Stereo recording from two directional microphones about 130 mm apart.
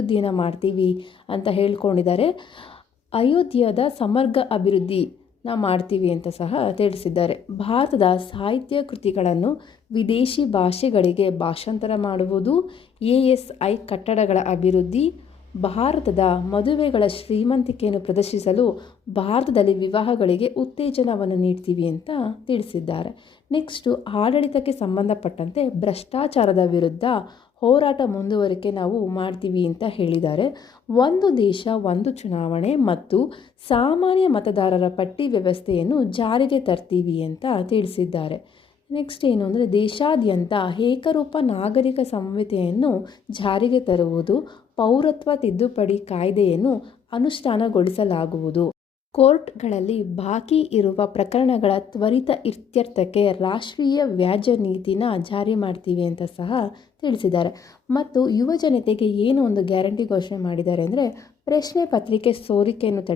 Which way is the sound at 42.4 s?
45° left (ahead or behind).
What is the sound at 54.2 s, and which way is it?
A woman's voice, 45° left (ahead or behind).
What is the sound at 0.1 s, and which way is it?
A woman's voice, 45° left (ahead or behind).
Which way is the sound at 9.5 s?
40° left (ahead or behind).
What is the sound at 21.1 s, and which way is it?
A woman's voice, 45° left (ahead or behind).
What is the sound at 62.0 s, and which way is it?
A woman's voice, 45° left (ahead or behind).